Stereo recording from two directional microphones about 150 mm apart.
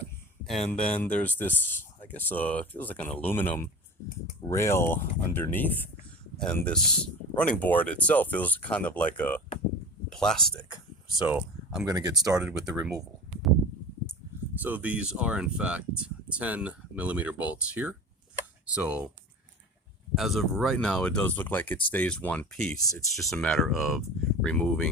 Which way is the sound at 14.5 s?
10° right (ahead or behind).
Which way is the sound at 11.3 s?
10° right (ahead or behind).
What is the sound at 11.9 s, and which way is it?
Speech, 25° right (ahead or behind).